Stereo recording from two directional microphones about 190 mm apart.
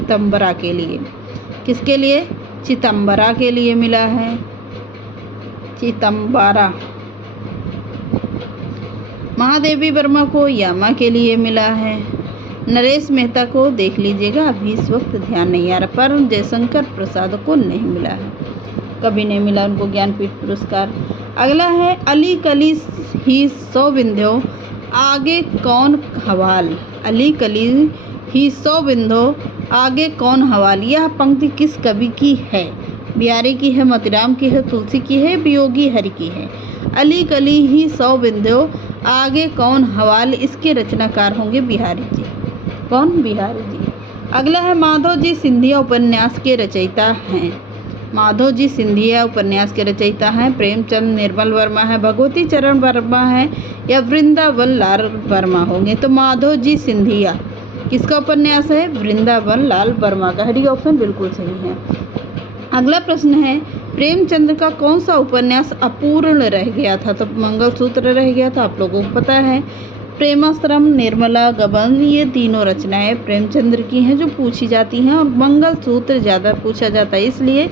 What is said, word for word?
चितंबरा के लिए। किसके लिए? चितंबरा के लिए मिला है। चितंबरा। महादेवी वर्मा को यामा के लिए मिला है। नरेश मेहता को देख लीजिएगा, अभी इस वक्त ध्यान नहीं आ रहा, पर जयशंकर प्रसाद को नहीं मिला है, कभी नहीं मिला उनको ज्ञानपीठ पुरस्कार। अगला है अली कली ही सौ बिंदो आगे कौन हवाल। अली कली ही सौ बिंदो आगे कौन हवाल। यह पंक्ति किस कवि की है? बिहारी की है, मोतीराम की है, तुलसी की है, वियोगी हरि की है। अली कली ही सौ बिंदो आगे कौन हवाल, इसके रचनाकार होंगे बिहारी जी। कौन? बिहारी जी। अगला है माधव जी सिंधिया उपन्यास के रचयिता हैं। माधव जी सिंधिया उपन्यास के रचयिता हैं। प्रेमचंद निर्मल वर्मा है, भगवती चरण वर्मा है या वृंदावन लाल वर्मा होंगे। तो माधव जी सिंधिया किसका उपन्यास है? वृंदावन लाल वर्मा का। डी ऑप्शन बिल्कुल सही है। अगला प्रश्न है प्रेमचंद का कौन सा उपन्यास अपूर्ण रह गया था? तो मंगलसूत्र रह गया था, आप लोगों को पता है। प्रेमाश्रम, निर्मला गबन, ये तीनों रचनाएं प्रेमचंद्र की हैं जो पूछी जाती हैं, और मंगलसूत्र ज़्यादा पूछा जाता है, इसलिए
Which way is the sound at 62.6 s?
30° right (ahead or behind).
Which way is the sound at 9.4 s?
45° right (ahead or behind).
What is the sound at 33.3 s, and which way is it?
A woman's voice, 45° right (ahead or behind).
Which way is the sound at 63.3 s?
50° right (ahead or behind).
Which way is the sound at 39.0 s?
45° right (ahead or behind).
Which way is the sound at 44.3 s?
35° right (ahead or behind).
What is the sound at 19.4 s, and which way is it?
A woman's voice, 30° right (ahead or behind).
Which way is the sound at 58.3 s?
45° right (ahead or behind).